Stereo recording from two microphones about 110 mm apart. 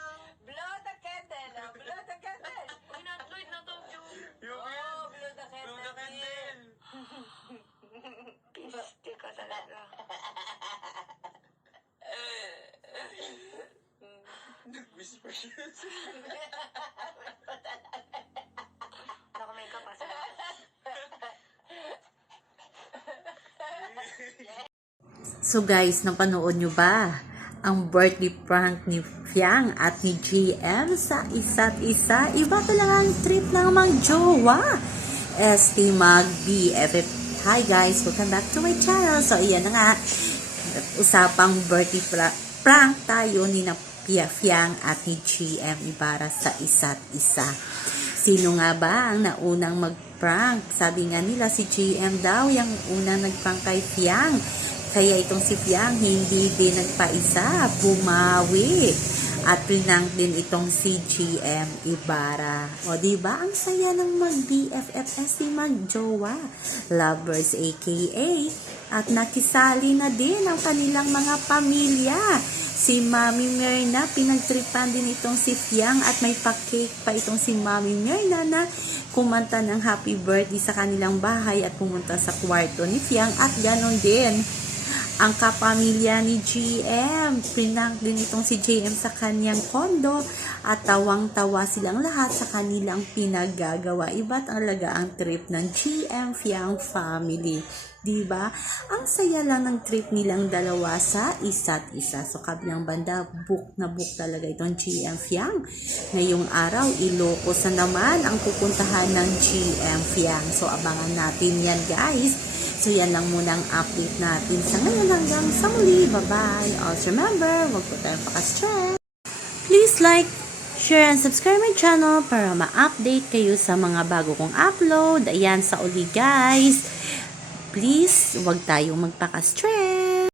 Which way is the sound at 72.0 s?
20° left (ahead or behind).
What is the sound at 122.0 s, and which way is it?
Speech, centre (ahead or behind).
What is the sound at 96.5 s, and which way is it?
A woman's voice, 20° left (ahead or behind).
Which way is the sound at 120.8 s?
10° left (ahead or behind).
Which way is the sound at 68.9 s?
20° left (ahead or behind).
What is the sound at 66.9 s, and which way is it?
A woman's voice, 20° left (ahead or behind).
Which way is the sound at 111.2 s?
25° left (ahead or behind).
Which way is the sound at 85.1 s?
15° left (ahead or behind).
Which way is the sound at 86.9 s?
25° left (ahead or behind).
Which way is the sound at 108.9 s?
30° left (ahead or behind).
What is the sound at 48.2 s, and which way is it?
A woman's voice, 20° left (ahead or behind).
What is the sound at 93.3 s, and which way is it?
A woman's voice, 20° left (ahead or behind).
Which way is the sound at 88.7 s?
20° left (ahead or behind).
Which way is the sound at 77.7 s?
25° left (ahead or behind).